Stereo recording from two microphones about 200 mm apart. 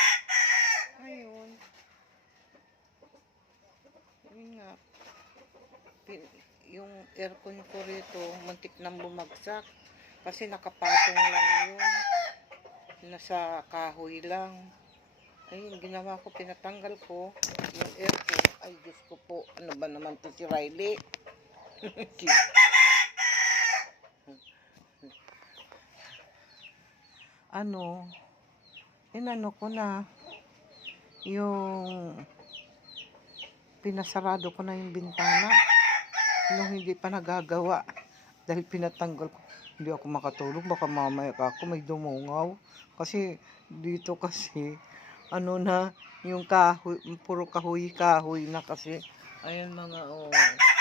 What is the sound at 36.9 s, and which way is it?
Speech, 5° right (ahead or behind).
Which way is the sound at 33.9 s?
10° right (ahead or behind).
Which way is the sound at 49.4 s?
30° left (ahead or behind).